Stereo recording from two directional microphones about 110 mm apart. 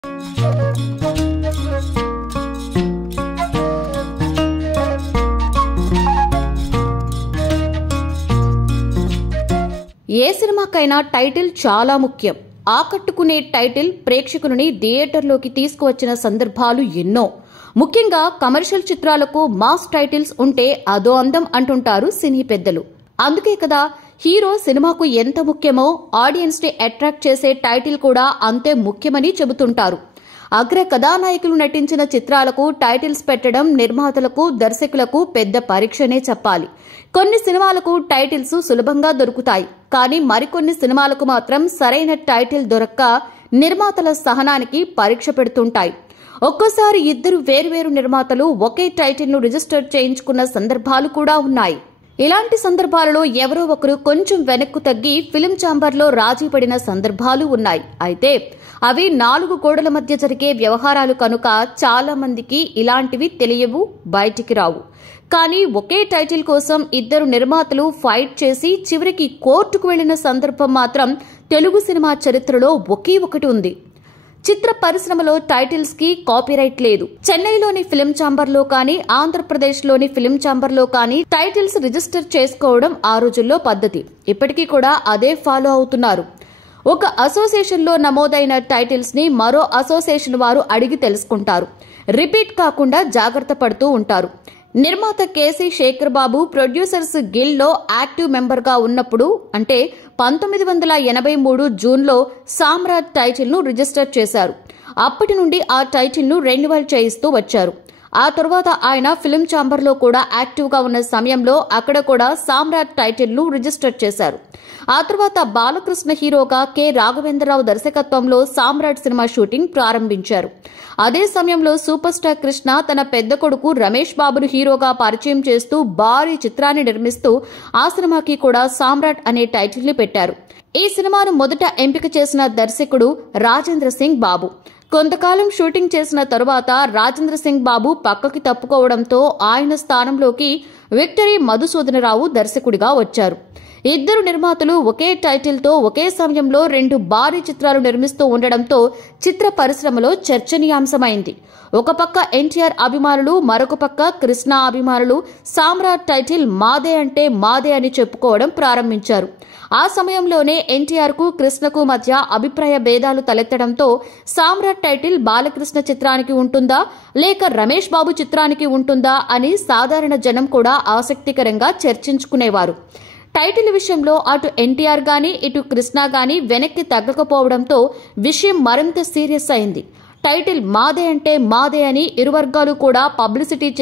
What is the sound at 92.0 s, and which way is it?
A woman's voice, 30° left (ahead or behind).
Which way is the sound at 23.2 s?
25° left (ahead or behind).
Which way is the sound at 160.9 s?
30° left (ahead or behind).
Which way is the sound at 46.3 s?
30° left (ahead or behind).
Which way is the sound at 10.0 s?
25° left (ahead or behind).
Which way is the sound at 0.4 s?
Centre (ahead or behind).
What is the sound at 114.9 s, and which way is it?
A woman's voice, 30° left (ahead or behind).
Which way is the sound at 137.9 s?
35° left (ahead or behind).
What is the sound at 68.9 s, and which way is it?
A woman's voice, 25° left (ahead or behind).